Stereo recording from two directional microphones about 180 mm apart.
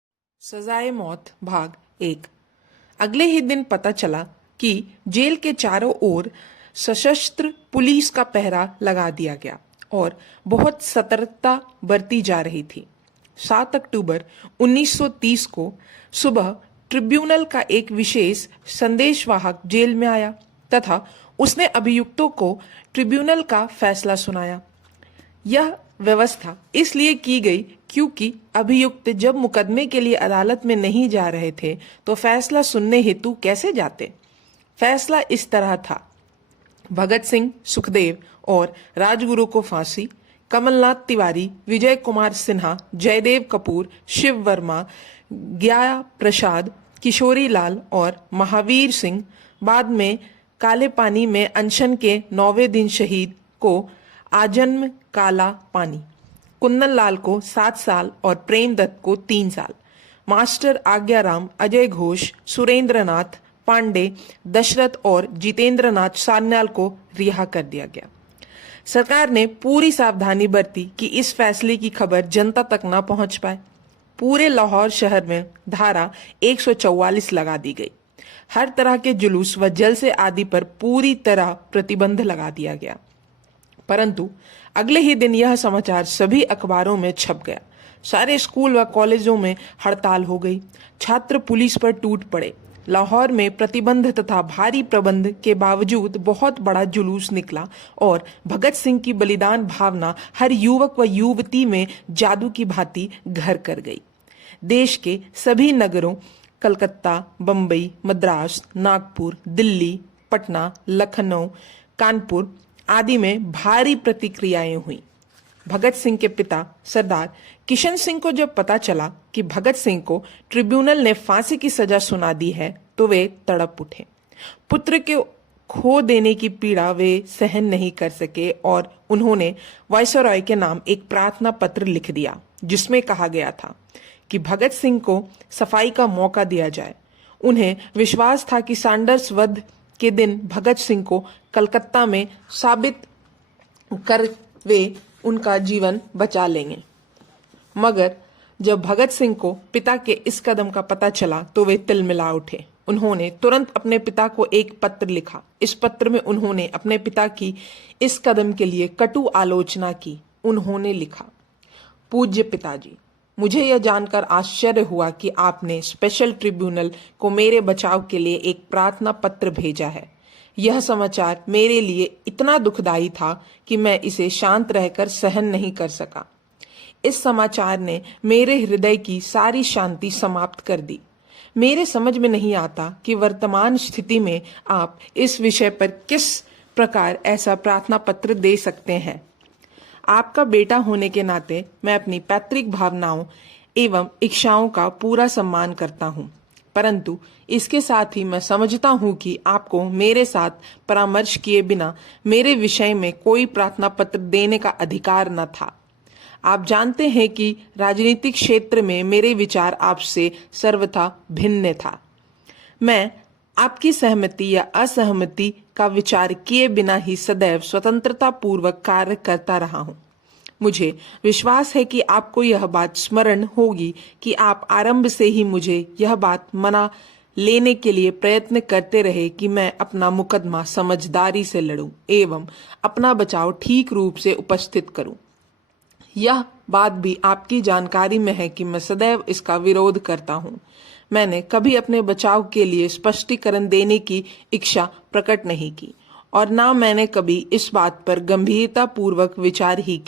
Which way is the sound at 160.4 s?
20° right (ahead or behind).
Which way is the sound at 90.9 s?
40° right (ahead or behind).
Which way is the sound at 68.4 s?
45° right (ahead or behind).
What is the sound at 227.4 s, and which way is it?
Speech, 35° right (ahead or behind).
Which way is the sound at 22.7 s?
45° right (ahead or behind).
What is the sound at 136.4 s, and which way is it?
A woman's voice, 40° right (ahead or behind).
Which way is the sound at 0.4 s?
40° right (ahead or behind).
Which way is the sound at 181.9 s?
30° right (ahead or behind).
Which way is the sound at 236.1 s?
25° right (ahead or behind).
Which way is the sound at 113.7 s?
40° right (ahead or behind).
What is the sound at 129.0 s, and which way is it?
A woman's voice, 30° right (ahead or behind).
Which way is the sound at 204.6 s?
35° right (ahead or behind).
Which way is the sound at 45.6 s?
45° right (ahead or behind).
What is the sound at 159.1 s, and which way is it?
A woman's voice, 30° right (ahead or behind).